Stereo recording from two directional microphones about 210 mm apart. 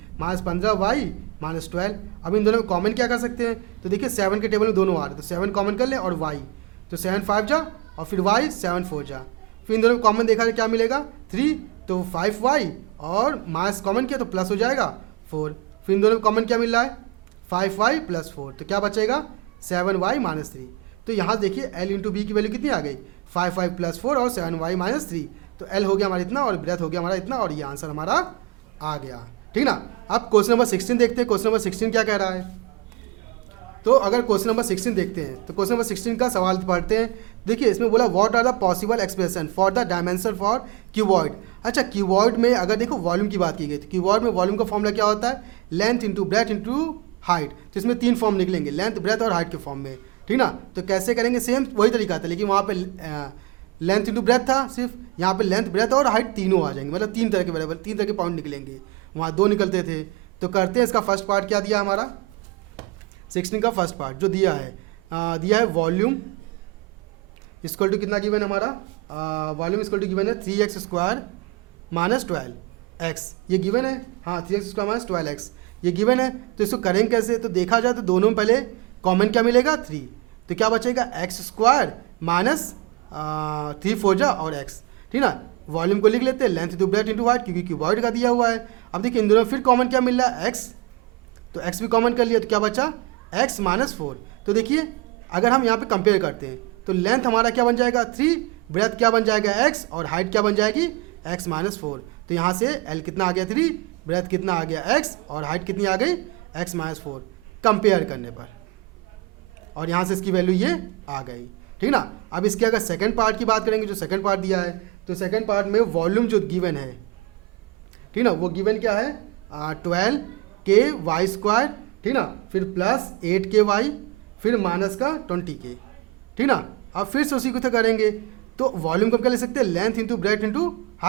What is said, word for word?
Minus पंद्रह Y minus twelve. अब इन दोनों में कॉमन क्या कर सकते हैं, तो देखिए सेवन के टेबल में दोनों आ रहे, तो सेवन कॉमन कर ले और वाई, तो सेवन फाइव जा और फिर वाई सेवन फोर जा, फिर इन दोनों में कॉमन देखा जाए क्या मिलेगा थ्री, तो फाइव वाई और माइनस कॉमन किया तो प्लस हो जाएगा फोर, फिर इन दोनों में कॉमन क्या मिल रहा है फाइव वाई प्लस फोर, तो क्या बचेगा सेवन वाई माइनस थ्री। तो यहाँ देखिए एल इंटू बी की वैल्यू कितनी आ गई फाइव वाई प्लस फोर और सेवन वाई माइनस थ्री, तो एल हो गया हमारा इतना और ब्रेथ हो गया हमारा इतना और ये आंसर हमारा आ गया, ठीक ना। अब क्वेश्चन नंबर सिक्सटीन देखते हैं, क्वेश्चन नंबर सिक्सटीन क्या कह रहा है। तो अगर क्वेश्चन नंबर सिक्सटीन देखते हैं तो क्वेश्चन नंबर सिक्सटीन का सवाल पढ़ते हैं। देखिए इसमें बोला what are the possible expression for the dimension for cuboid. अच्छा क्यूबॉइड में अगर देखो वॉल्यूम की बात की गई तो क्यूबॉइड में वॉल्यूम का फॉर्मूला क्या होता है length into breadth into height, तो इसमें तीन फॉर्म निकलेंगे लेंथ ब्रेथ और हाइट के फॉर्म में, ठीक ना। तो कैसे करेंगे सेम वही तरीका था, लेकिन वहाँ पे लेंथ इंटू ब्रेथ था सिर्फ, यहाँ पे लेंथ ब्रेथ और हाइट तीनों आ जाएंगे, मतलब तीन तरह के वेरिएबल तीन तरह के पॉइंट निकलेंगे, वहाँ दो निकलते थे। तो करते हैं इसका फर्स्ट पार्ट क्या दिया हमारा सिक्सटीन का फर्स्ट पार्ट जो दिया है आ, दिया है वॉल्यूम इक्वल टू कितना गिवन हमारा वॉल्यूम इक्वल टू गिवन है three x square minus twelve x, ये गिवन है, हाँ three x square minus twelve x ये गिवन है। तो इसको करेंगे कैसे, तो देखा जाए तो दोनों में पहले कॉमन क्या मिलेगा थ्री, तो क्या बचेगा x square minus three four जा और एक्स, ठीक ना। वॉल्यूम को लिख लेते हैं length into breadth into height क्योंकि क्यूबॉइड का दिया हुआ है। अब देखिए इन दोनों फिर कॉमन क्या मिल रहा है एक्स, तो एक्स भी कॉमन कर लिया तो क्या बचा एक्स माइनस फोर। तो देखिए अगर हम यहाँ पे कंपेयर करते हैं तो लेंथ हमारा क्या बन जाएगा थ्री, ब्रेथ क्या बन जाएगा एक्स और हाइट क्या बन जाएगी एक्स माइनस फोर। तो यहाँ से एल कितना आ गया थ्री, ब्रेथ कितना आ गया एक्स और हाइट कितनी आ गई एक्स माइनस फोर कंपेयर करने पर, और यहाँ से इसकी वैल्यू ये आ गई, ठीक ना। अब इसके अगर सेकंड पार्ट की बात करेंगे जो सेकंड पार्ट दिया है तो सेकंड पार्ट में वॉल्यूम जो गिवन है, ठीक ना, वो गिवन क्या है ट्वेल्व के वाई स्क्वायर, ठीक ना, फिर प्लस एट के वाई फिर माइनस का ट्वेंटी के, ठीक ना। अब फिर से उसी को तो करेंगे तो वॉल्यूम कब क्या ले सकते हैं लेंथ इंटू ब्रेथ इंटू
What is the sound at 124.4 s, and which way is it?
Speech, 30° right (ahead or behind).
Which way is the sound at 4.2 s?
30° right (ahead or behind).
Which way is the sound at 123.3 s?
15° right (ahead or behind).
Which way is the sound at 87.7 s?
20° right (ahead or behind).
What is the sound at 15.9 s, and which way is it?
A man's voice, 30° right (ahead or behind).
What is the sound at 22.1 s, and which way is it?
Speech, 35° right (ahead or behind).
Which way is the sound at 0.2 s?
35° right (ahead or behind).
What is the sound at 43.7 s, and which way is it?
A man's voice, 20° right (ahead or behind).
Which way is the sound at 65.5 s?
25° right (ahead or behind).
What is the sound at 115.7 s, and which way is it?
Speech, 25° right (ahead or behind).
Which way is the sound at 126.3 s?
15° right (ahead or behind).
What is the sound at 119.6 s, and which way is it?
Speech, 20° right (ahead or behind).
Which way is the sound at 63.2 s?
20° right (ahead or behind).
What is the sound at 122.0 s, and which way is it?
Speech, 30° right (ahead or behind).